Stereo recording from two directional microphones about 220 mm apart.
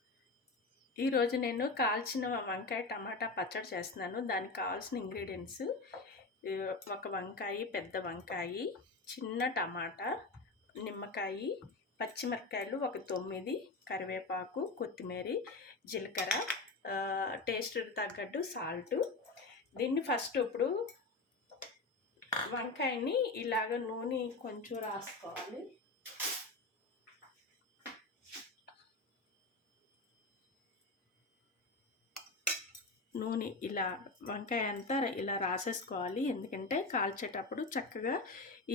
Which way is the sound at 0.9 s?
45° left (ahead or behind).